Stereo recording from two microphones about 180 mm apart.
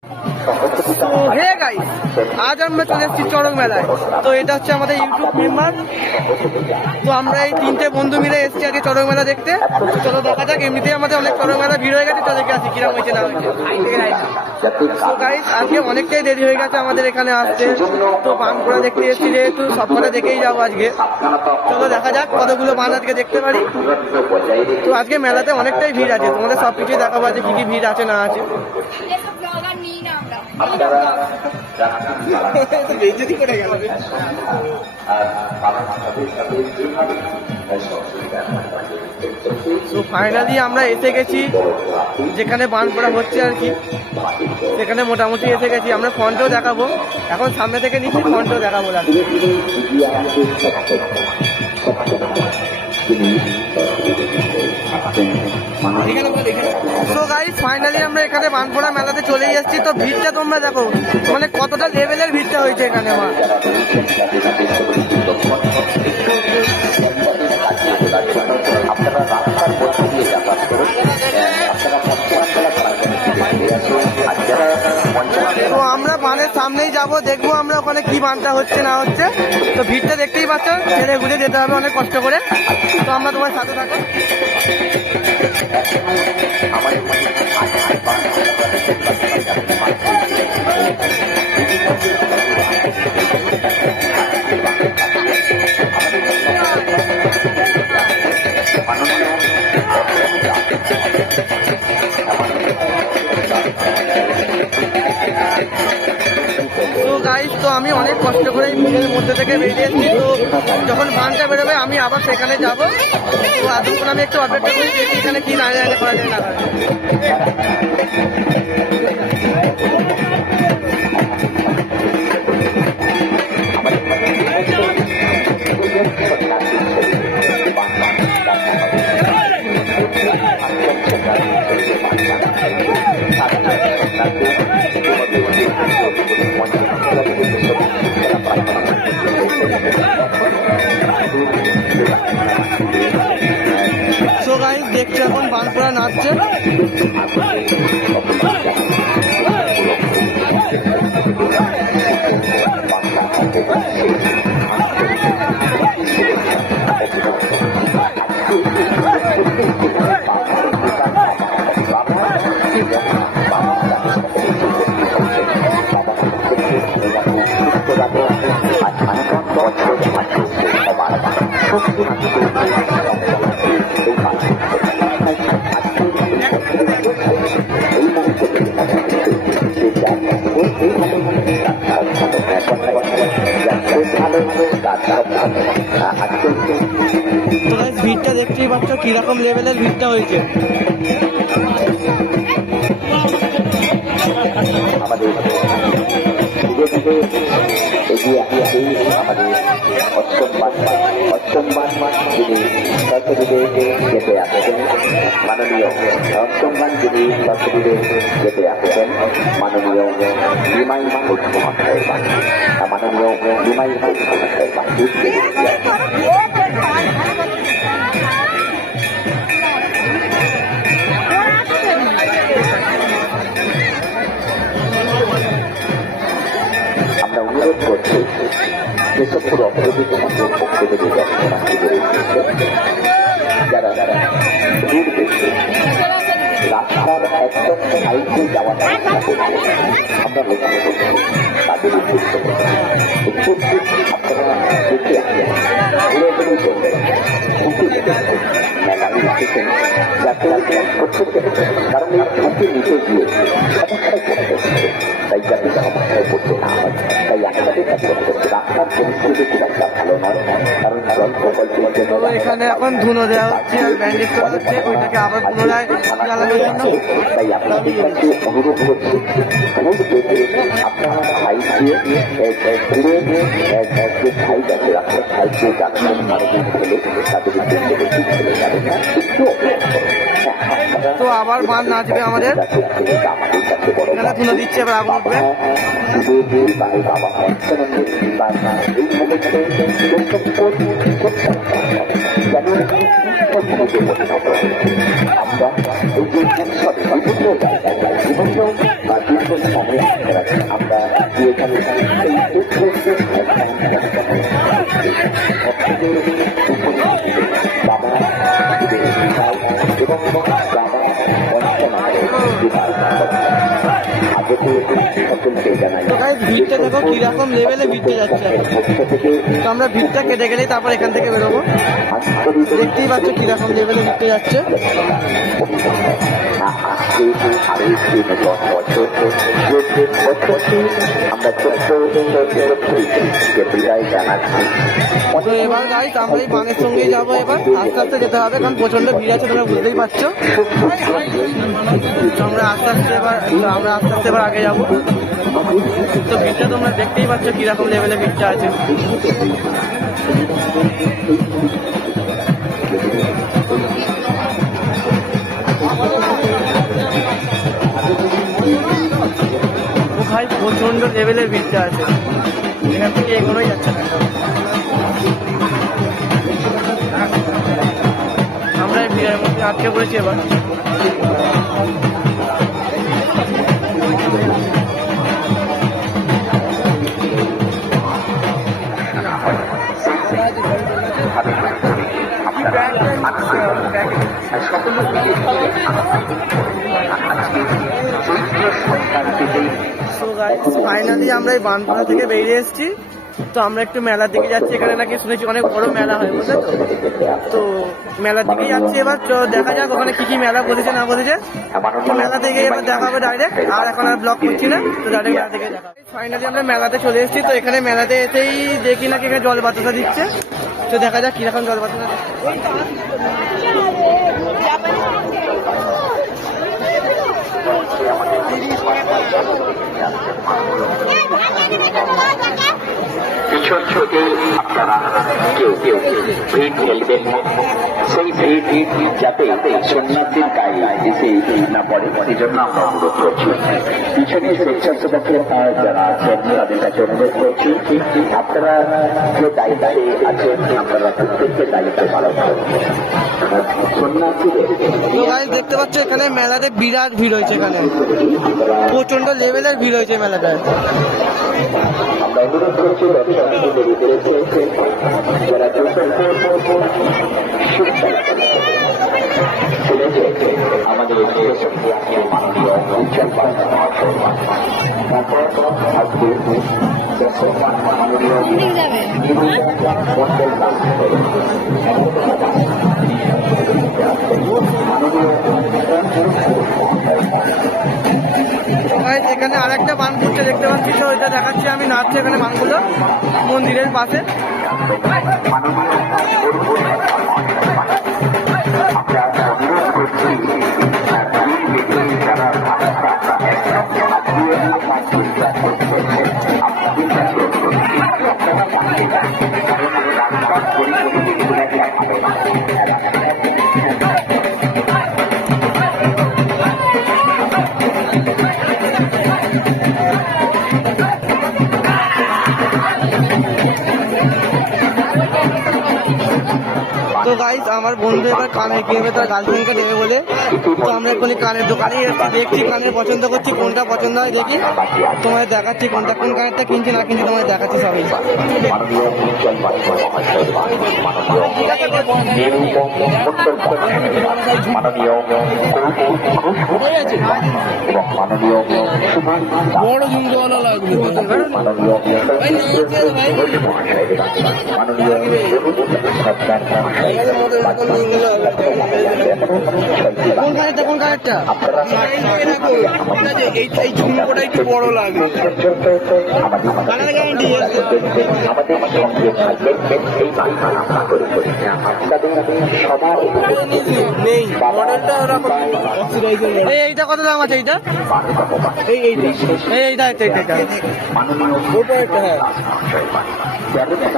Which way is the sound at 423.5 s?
Centre (ahead or behind).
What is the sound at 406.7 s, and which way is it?
A man's voice, 10° left (ahead or behind).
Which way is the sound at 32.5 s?
65° left (ahead or behind).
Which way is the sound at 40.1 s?
5° left (ahead or behind).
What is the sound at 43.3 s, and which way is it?
Speech, centre (ahead or behind).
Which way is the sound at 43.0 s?
10° right (ahead or behind).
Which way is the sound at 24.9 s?
5° left (ahead or behind).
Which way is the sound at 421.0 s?
35° left (ahead or behind).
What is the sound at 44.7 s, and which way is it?
Speech, 5° left (ahead or behind).